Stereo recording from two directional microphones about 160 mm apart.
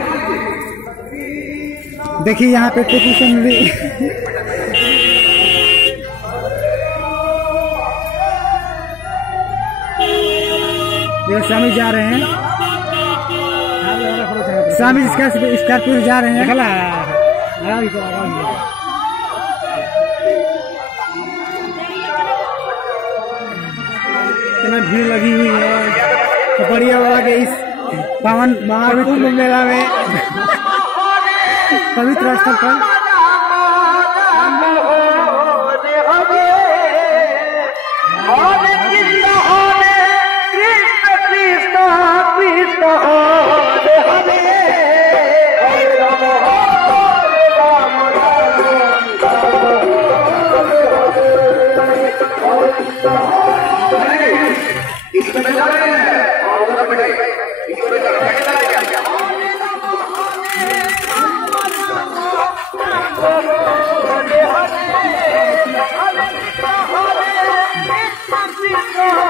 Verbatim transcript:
देखिए यहाँ पे टीपू सिंह भी ये स्वामी जा रहे हैं, स्वामी स्कॉर्पियो से जा रहे हैं। इतना भीड़ लगी हुई है बढ़िया बाबा के इस पावन महाकुंभ मेला में पवित्र स्थल पर।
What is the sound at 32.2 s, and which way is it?
Music, 20° right (ahead or behind).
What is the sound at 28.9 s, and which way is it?
A man's voice, 10° left (ahead or behind).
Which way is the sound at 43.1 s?
25° right (ahead or behind).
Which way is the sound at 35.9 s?
20° right (ahead or behind).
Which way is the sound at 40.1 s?
15° right (ahead or behind).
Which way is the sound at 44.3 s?
60° right (ahead or behind).